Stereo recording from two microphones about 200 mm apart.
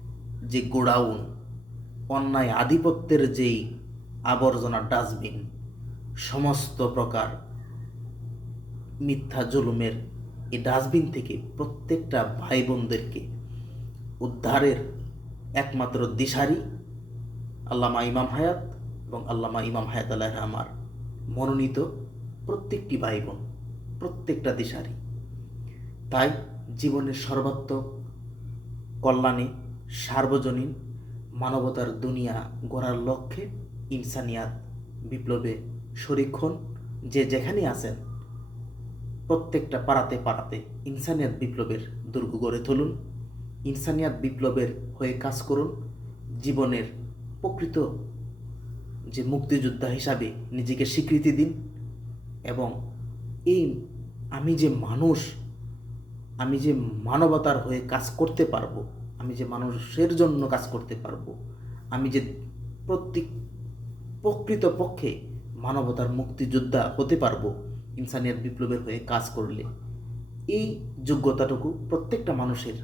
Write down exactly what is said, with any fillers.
যে গোডাউন, অন্যায় আধিপত্যের যেই আবর্জনা ডাস্টবিন, সমস্ত প্রকার মিথ্যা জুলুমের এই ডাস্টবিন থেকে প্রত্যেকটা ভাই বোনদেরকে উদ্ধারের একমাত্র দিশারি আল্লামা ইমাম হায়াত এবং আল্লামা ইমাম হায়াত আলাইহির আমার মনোনীত প্রত্যেকটি ভাই বোন, প্রত্যেকটা দিশারি। তাই জীবনের সর্বাত্মক কল্যাণে, সার্বজনীন মানবতার দুনিয়া গড়ার লক্ষ্যে ইনসানিয়াত বিপ্লবে শরিক হন। যে যেখানে আছেন প্রত্যেকটা পাড়াতে পাড়াতে ইনসানিয়াত বিপ্লবের দুর্গ গড়ে তুলুন, ইনসানিয়াত বিপ্লবের হয়ে কাজ করুন। জীবনের প্রকৃত যে মুক্তিযোদ্ধা হিসাবে নিজেকে স্বীকৃতি দিন এবং এই আমি যে মানুষ, আমি যে মানবতার হয়ে কাজ করতে পারবো, আমি যে মানুষের জন্য কাজ করতে পারবো, আমি যে প্রত্যেক প্রকৃত পক্ষে মানবতার মুক্তিযোদ্ধা হতে পারবো ইনসানিয়াত বিপ্লবের হয়ে কাজ করলে, এই যোগ্যতাটুকু প্রত্যেকটা মানুষের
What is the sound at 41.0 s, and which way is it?
Speech, 20° left (ahead or behind).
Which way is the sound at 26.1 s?
20° left (ahead or behind).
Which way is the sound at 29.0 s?
20° left (ahead or behind).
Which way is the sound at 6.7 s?
20° left (ahead or behind).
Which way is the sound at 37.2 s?
20° left (ahead or behind).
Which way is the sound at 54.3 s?
20° left (ahead or behind).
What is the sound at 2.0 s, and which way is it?
Speech, 20° left (ahead or behind).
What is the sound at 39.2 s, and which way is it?
Speech, 20° left (ahead or behind).